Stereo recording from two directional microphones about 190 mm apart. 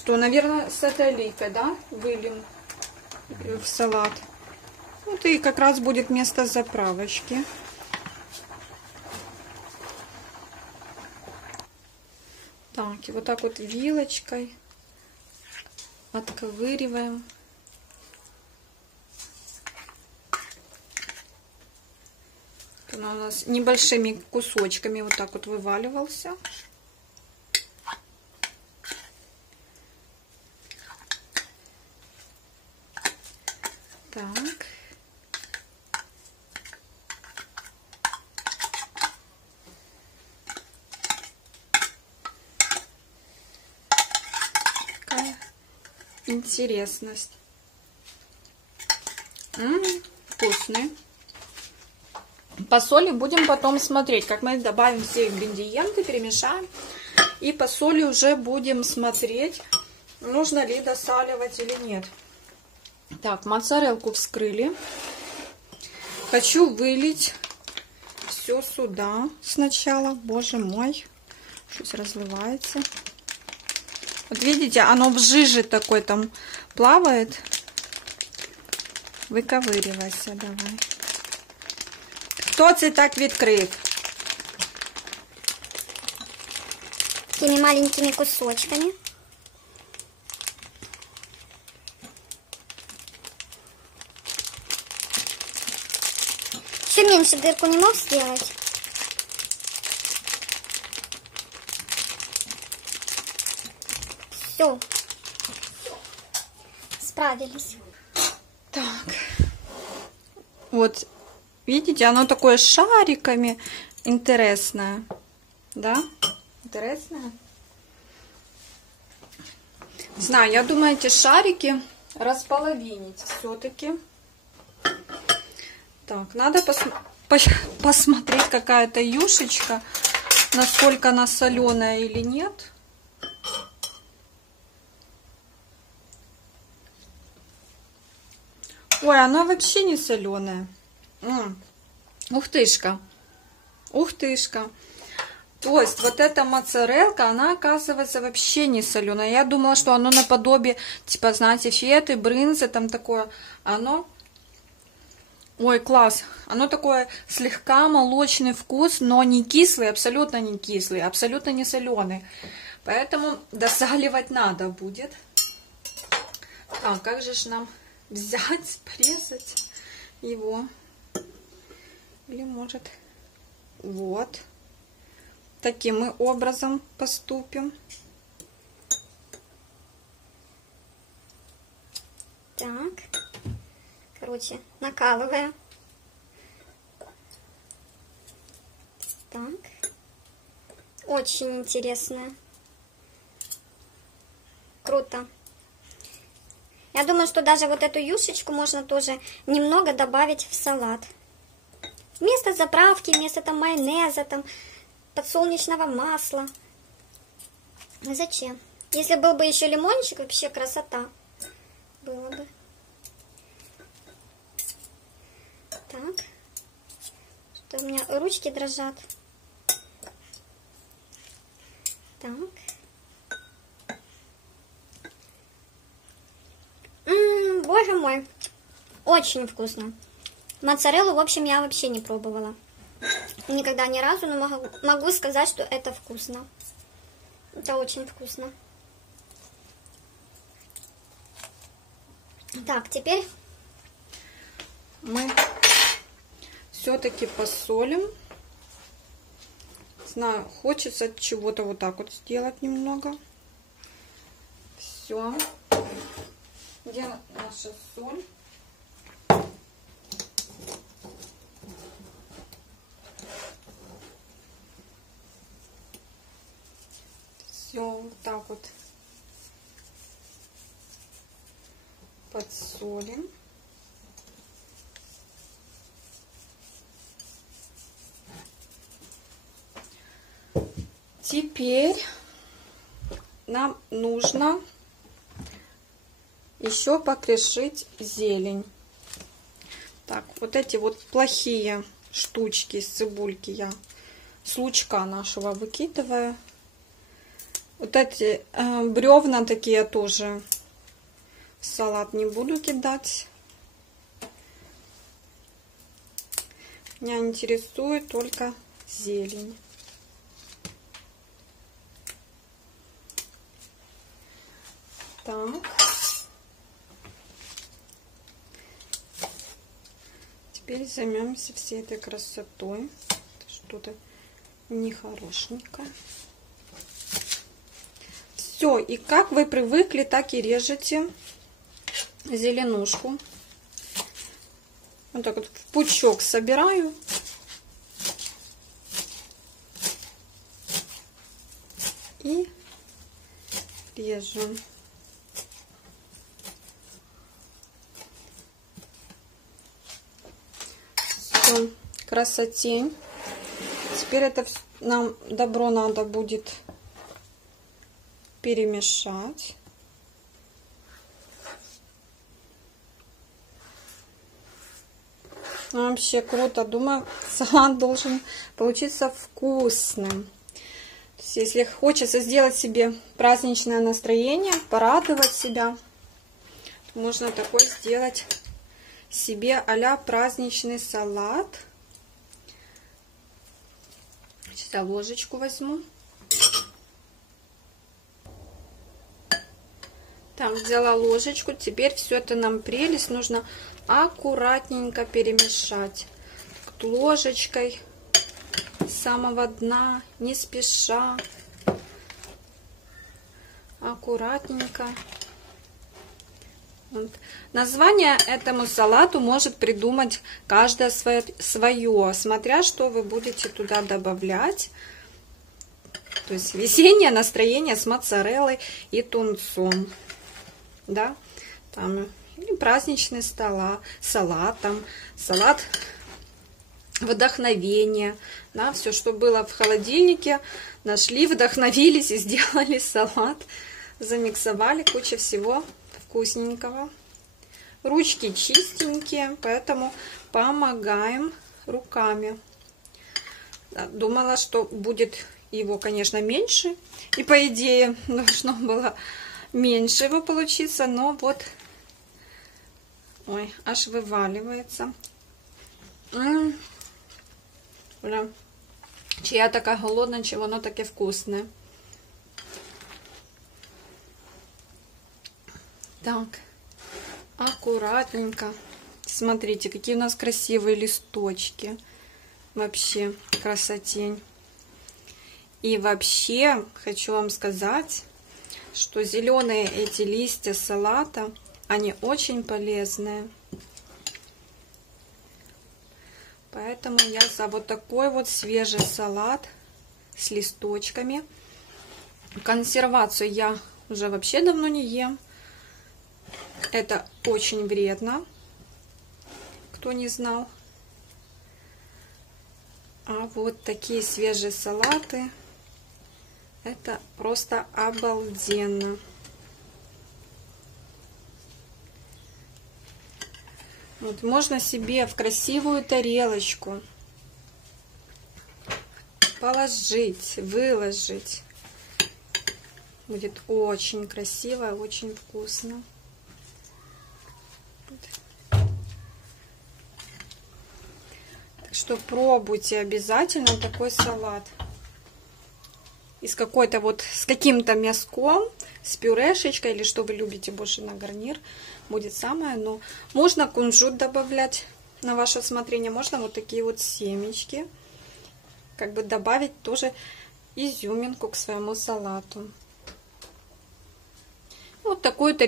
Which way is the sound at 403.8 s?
45° right (ahead or behind).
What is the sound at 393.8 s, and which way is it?
Speech, 45° right (ahead or behind).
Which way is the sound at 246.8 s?
50° right (ahead or behind).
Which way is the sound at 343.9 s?
45° right (ahead or behind).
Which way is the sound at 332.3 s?
40° right (ahead or behind).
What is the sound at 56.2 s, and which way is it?
Speech, 45° right (ahead or behind).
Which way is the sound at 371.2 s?
35° right (ahead or behind).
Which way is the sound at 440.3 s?
45° right (ahead or behind).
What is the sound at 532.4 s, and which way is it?
Speech, 45° right (ahead or behind).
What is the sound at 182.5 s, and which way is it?
Speech, 35° right (ahead or behind).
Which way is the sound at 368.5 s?
10° right (ahead or behind).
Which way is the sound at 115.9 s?
35° right (ahead or behind).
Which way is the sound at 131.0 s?
50° right (ahead or behind).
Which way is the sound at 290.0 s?
45° right (ahead or behind).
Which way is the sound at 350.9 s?
50° left (ahead or behind).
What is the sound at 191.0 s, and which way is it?
Speech, 40° right (ahead or behind).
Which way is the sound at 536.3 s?
45° right (ahead or behind).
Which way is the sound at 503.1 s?
50° right (ahead or behind).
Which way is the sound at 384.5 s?
50° right (ahead or behind).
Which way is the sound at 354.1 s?
15° right (ahead or behind).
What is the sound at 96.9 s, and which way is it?
Speech, 40° right (ahead or behind).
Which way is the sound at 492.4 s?
50° right (ahead or behind).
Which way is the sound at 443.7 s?
50° right (ahead or behind).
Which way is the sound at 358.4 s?
35° right (ahead or behind).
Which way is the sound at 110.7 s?
40° right (ahead or behind).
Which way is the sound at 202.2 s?
40° right (ahead or behind).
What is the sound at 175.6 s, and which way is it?
Speech, 45° right (ahead or behind).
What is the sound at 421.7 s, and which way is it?
Speech, 45° right (ahead or behind).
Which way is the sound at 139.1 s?
15° right (ahead or behind).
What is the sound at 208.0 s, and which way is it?
Speech, 40° right (ahead or behind).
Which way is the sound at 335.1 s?
40° right (ahead or behind).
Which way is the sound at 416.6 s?
50° right (ahead or behind).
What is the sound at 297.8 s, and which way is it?
A woman's voice, 45° right (ahead or behind).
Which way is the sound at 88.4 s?
35° right (ahead or behind).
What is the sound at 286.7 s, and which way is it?
Speech, 15° right (ahead or behind).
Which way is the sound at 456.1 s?
45° right (ahead or behind).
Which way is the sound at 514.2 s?
50° right (ahead or behind).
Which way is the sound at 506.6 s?
50° right (ahead or behind).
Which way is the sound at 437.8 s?
45° right (ahead or behind).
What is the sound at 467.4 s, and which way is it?
Speech, 50° right (ahead or behind).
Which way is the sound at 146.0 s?
55° right (ahead or behind).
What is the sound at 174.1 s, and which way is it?
Speech, 45° right (ahead or behind).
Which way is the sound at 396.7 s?
45° right (ahead or behind).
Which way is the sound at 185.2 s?
40° right (ahead or behind).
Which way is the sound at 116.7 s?
20° right (ahead or behind).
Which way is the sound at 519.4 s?
50° right (ahead or behind).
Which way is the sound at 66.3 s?
50° right (ahead or behind).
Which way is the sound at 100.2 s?
10° right (ahead or behind).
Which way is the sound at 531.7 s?
40° right (ahead or behind).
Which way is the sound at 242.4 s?
40° right (ahead or behind).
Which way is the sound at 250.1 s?
50° right (ahead or behind).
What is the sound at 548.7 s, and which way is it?
Speech, 35° right (ahead or behind).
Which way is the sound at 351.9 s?
25° right (ahead or behind).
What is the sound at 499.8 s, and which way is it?
Dishes, 50° right (ahead or behind).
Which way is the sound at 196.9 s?
35° right (ahead or behind).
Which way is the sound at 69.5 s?
45° right (ahead or behind).